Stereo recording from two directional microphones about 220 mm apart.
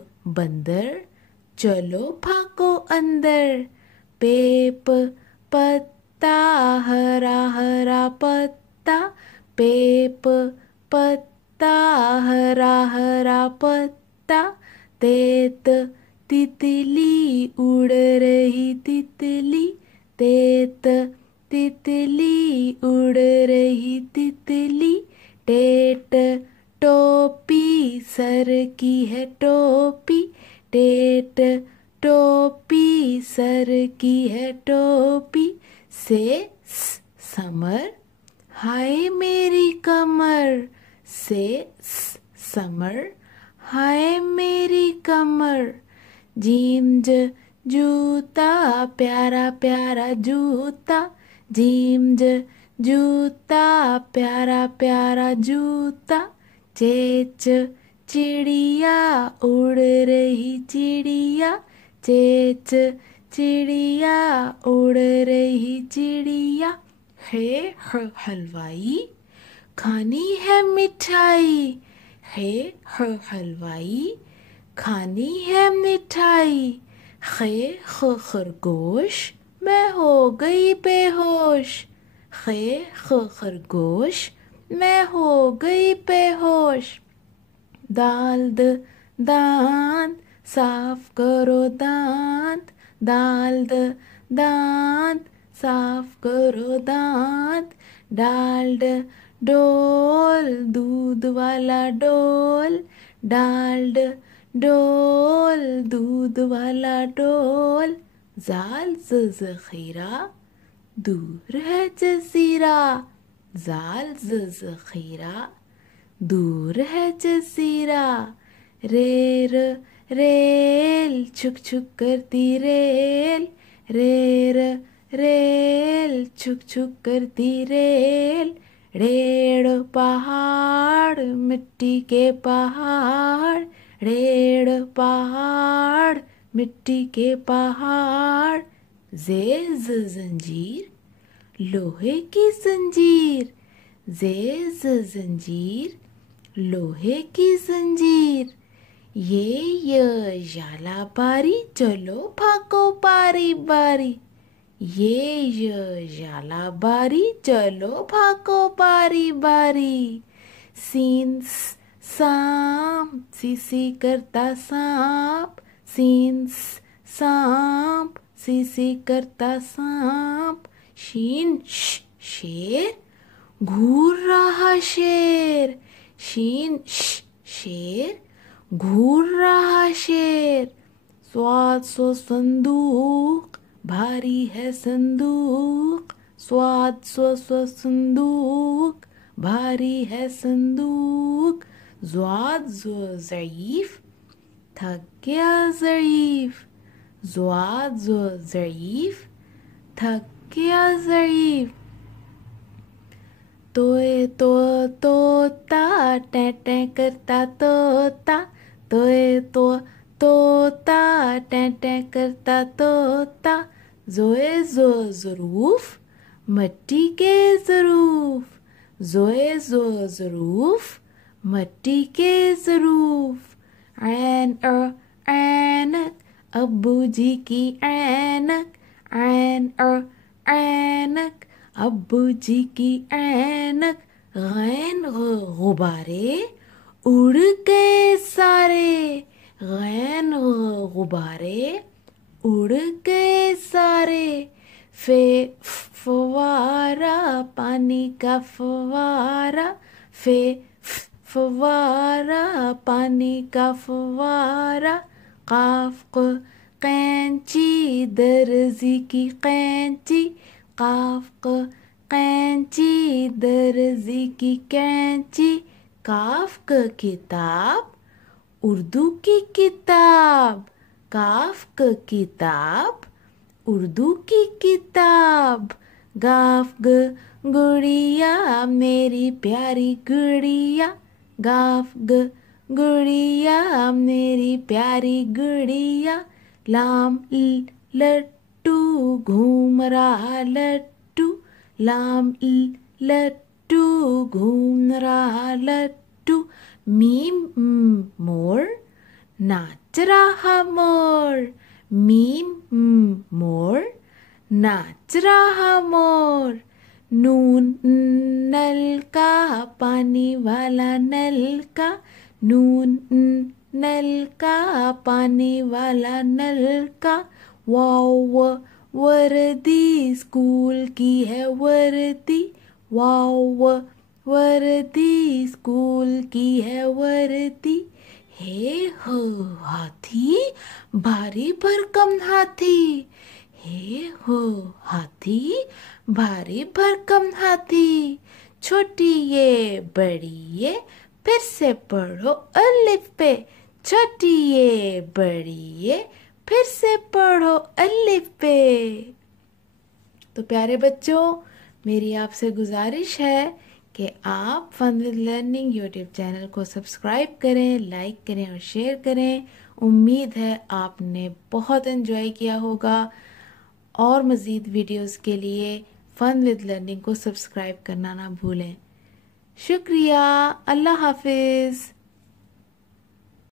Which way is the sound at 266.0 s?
40° left (ahead or behind).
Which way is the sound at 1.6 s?
40° left (ahead or behind).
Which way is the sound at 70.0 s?
40° left (ahead or behind).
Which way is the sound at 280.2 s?
40° left (ahead or behind).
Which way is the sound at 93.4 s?
40° left (ahead or behind).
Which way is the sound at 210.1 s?
45° left (ahead or behind).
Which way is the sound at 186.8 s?
40° left (ahead or behind).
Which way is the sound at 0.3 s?
40° left (ahead or behind).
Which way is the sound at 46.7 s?
40° left (ahead or behind).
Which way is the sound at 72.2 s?
40° left (ahead or behind).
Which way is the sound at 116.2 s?
45° left (ahead or behind).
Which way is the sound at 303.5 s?
40° left (ahead or behind).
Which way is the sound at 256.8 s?
40° left (ahead or behind).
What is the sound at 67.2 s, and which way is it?
A woman's voice, 40° left (ahead or behind).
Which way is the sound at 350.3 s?
35° left (ahead or behind).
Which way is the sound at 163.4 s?
40° left (ahead or behind).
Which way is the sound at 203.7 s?
40° left (ahead or behind).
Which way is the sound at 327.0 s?
45° left (ahead or behind).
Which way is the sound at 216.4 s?
40° left (ahead or behind).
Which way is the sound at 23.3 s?
40° left (ahead or behind).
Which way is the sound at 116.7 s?
40° left (ahead or behind).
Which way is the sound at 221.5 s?
40° left (ahead or behind).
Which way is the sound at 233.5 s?
40° left (ahead or behind).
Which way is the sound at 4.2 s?
40° left (ahead or behind).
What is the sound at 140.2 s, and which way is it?
A woman's voice, 40° left (ahead or behind).